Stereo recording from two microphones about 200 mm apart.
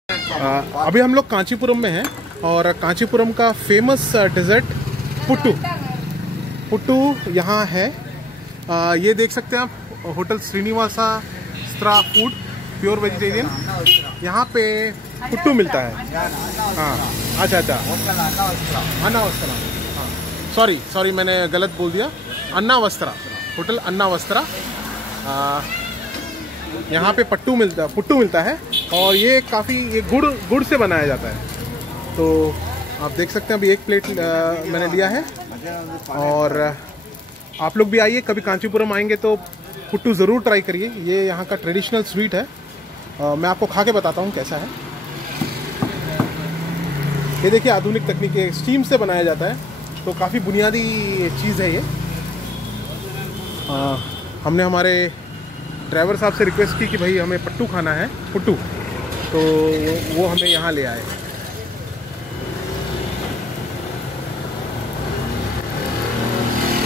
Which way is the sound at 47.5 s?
20° left (ahead or behind).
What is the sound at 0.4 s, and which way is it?
Speech, 10° right (ahead or behind).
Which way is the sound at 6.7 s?
20° right (ahead or behind).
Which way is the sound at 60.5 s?
15° right (ahead or behind).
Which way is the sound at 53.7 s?
5° left (ahead or behind).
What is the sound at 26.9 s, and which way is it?
Speech, 25° right (ahead or behind).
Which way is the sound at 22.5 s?
25° right (ahead or behind).